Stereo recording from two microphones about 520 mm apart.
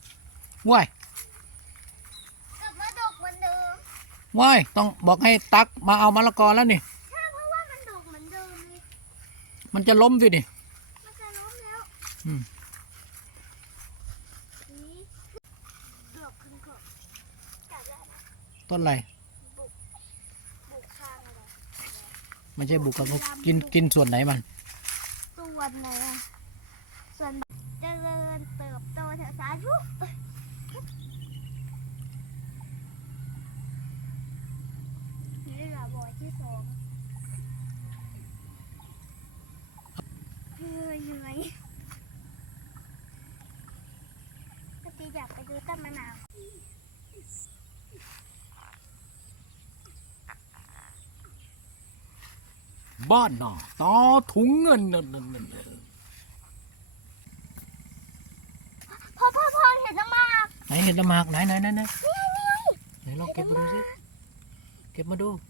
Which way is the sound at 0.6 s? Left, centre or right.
Left.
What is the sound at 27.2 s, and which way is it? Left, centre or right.
A woman's voice, left.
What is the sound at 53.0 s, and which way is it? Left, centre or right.
Speech, left.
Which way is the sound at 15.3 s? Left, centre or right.
Left.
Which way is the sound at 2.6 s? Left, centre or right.
Left.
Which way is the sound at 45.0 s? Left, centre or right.
Left.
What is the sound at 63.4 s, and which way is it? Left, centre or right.
Speech, left.